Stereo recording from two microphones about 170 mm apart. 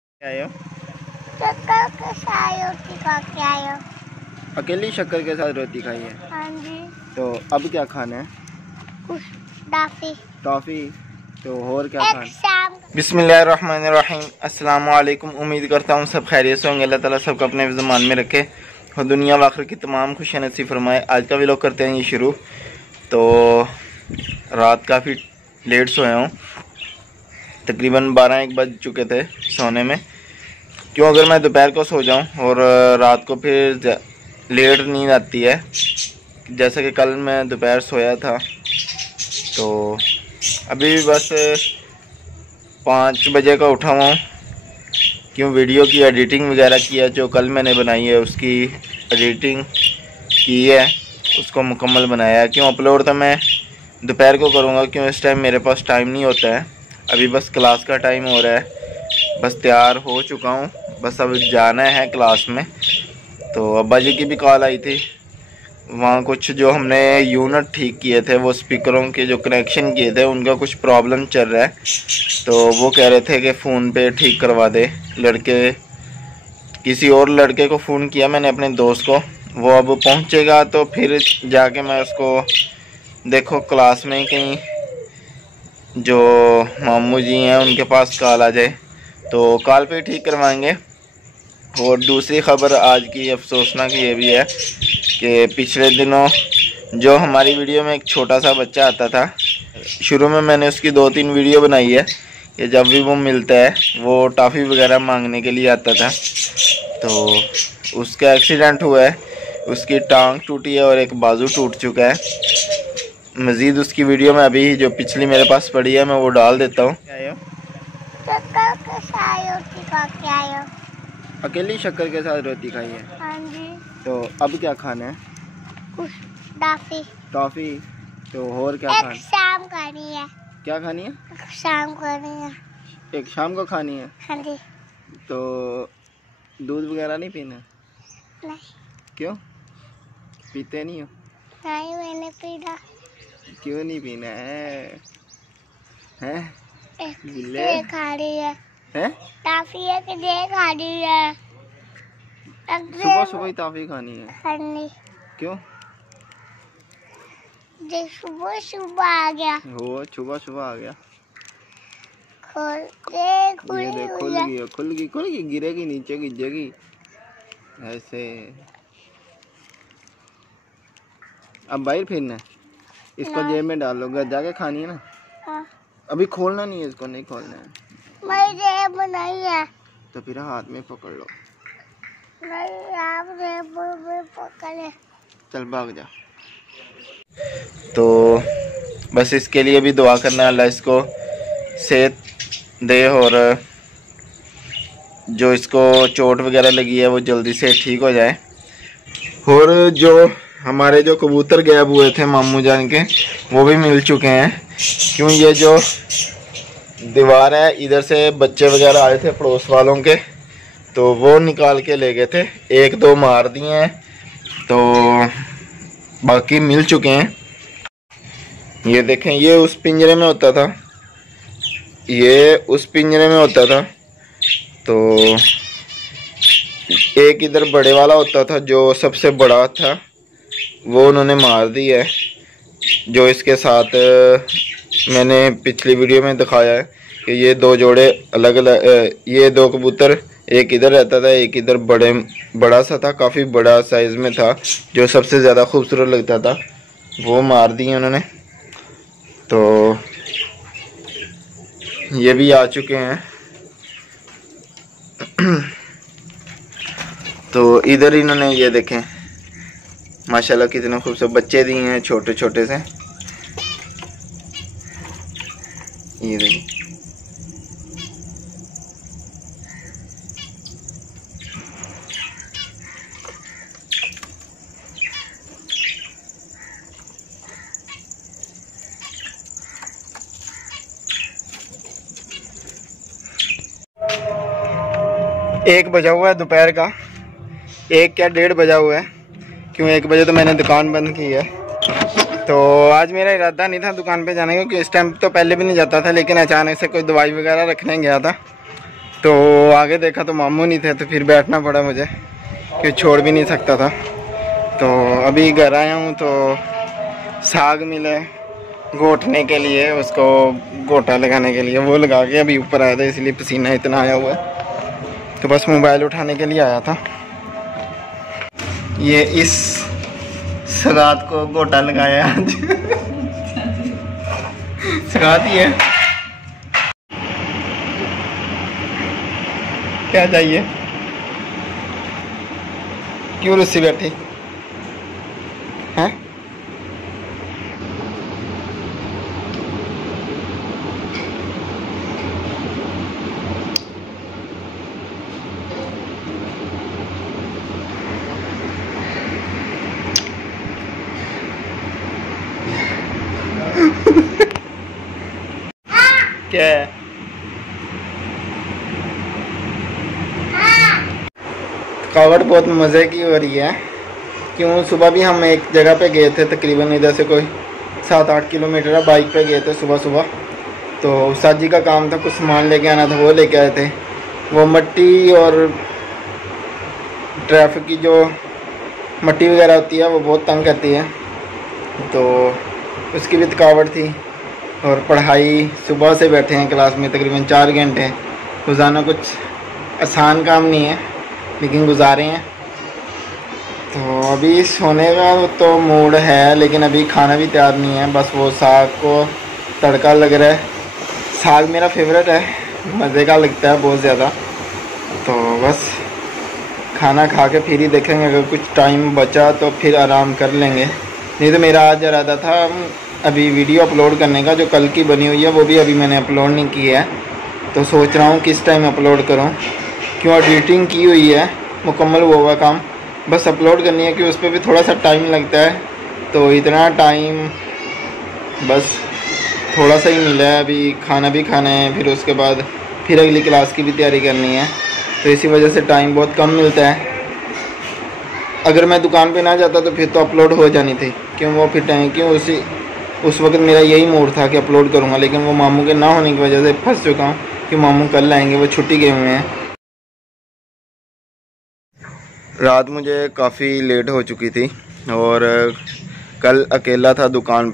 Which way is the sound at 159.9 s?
10° left (ahead or behind).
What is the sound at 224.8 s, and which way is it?
Speech, 5° right (ahead or behind).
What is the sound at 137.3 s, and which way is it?
A child's voice, 10° left (ahead or behind).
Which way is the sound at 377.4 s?
10° right (ahead or behind).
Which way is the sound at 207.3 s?
Centre (ahead or behind).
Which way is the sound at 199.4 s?
15° right (ahead or behind).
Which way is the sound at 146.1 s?
10° left (ahead or behind).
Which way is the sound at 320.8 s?
5° right (ahead or behind).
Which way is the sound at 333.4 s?
5° right (ahead or behind).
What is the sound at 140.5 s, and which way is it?
A child's voice, 10° left (ahead or behind).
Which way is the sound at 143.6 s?
10° left (ahead or behind).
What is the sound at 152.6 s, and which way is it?
A child's voice, 5° left (ahead or behind).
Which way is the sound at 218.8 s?
10° right (ahead or behind).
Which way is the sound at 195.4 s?
5° right (ahead or behind).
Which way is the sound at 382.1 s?
10° right (ahead or behind).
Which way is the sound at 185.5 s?
5° left (ahead or behind).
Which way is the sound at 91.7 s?
5° left (ahead or behind).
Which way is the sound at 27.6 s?
10° right (ahead or behind).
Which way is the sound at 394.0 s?
10° right (ahead or behind).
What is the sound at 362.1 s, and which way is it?
A man's voice, 10° right (ahead or behind).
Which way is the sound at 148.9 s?
10° left (ahead or behind).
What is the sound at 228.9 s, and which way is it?
Speech, 10° right (ahead or behind).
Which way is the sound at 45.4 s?
5° right (ahead or behind).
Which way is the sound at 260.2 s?
5° right (ahead or behind).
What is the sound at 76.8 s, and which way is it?
Speech, 5° right (ahead or behind).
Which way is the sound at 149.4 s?
5° right (ahead or behind).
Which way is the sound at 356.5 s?
5° right (ahead or behind).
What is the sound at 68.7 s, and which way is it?
Speech, 10° right (ahead or behind).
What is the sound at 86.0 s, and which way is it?
Speech, centre (ahead or behind).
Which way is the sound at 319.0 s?
5° right (ahead or behind).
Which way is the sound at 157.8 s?
Centre (ahead or behind).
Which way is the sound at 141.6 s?
5° right (ahead or behind).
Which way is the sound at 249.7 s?
Centre (ahead or behind).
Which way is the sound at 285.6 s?
10° right (ahead or behind).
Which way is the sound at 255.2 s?
5° right (ahead or behind).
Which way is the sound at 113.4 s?
5° right (ahead or behind).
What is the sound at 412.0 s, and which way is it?
A man's voice, 10° right (ahead or behind).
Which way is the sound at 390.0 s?
10° right (ahead or behind).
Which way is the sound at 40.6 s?
5° right (ahead or behind).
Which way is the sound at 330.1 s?
5° right (ahead or behind).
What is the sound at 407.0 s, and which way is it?
Speech, 10° right (ahead or behind).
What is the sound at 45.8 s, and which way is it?
A man's voice, 5° right (ahead or behind).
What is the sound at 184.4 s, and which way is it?
Speech, 5° right (ahead or behind).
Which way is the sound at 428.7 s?
10° right (ahead or behind).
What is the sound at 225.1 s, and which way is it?
Speech, 10° left (ahead or behind).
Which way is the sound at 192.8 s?
Centre (ahead or behind).